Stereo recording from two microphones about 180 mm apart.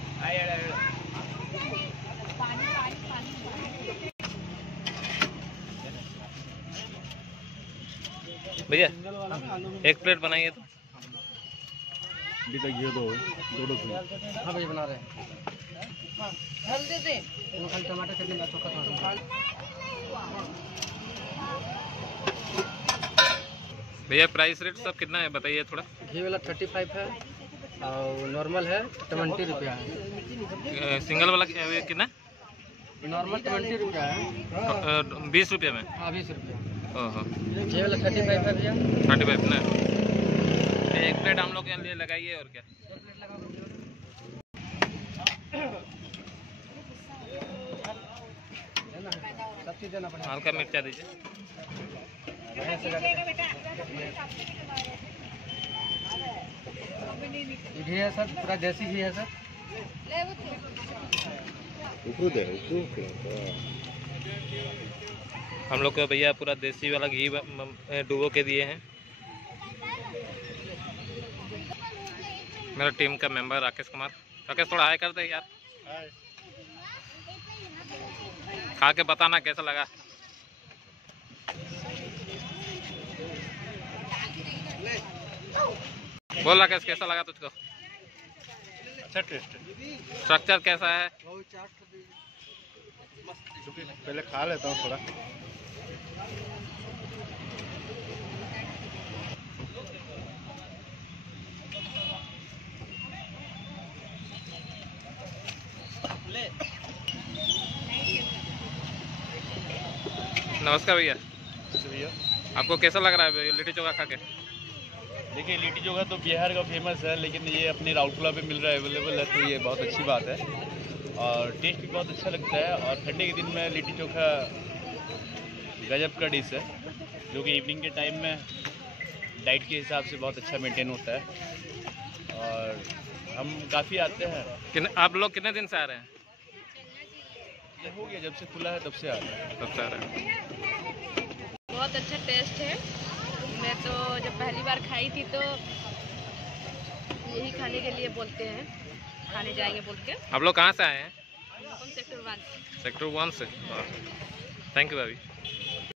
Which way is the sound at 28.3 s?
5° right (ahead or behind).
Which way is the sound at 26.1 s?
10° right (ahead or behind).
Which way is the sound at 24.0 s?
Centre (ahead or behind).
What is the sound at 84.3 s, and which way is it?
Vehicle, 60° right (ahead or behind).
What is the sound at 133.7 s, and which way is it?
Speech, 5° right (ahead or behind).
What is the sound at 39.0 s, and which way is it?
A man's voice, centre (ahead or behind).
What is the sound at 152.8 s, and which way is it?
Speech, centre (ahead or behind).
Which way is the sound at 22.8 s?
5° right (ahead or behind).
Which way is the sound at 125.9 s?
5° right (ahead or behind).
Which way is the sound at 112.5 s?
Centre (ahead or behind).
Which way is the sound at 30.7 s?
Centre (ahead or behind).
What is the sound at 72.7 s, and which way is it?
Speech, centre (ahead or behind).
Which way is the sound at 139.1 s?
5° right (ahead or behind).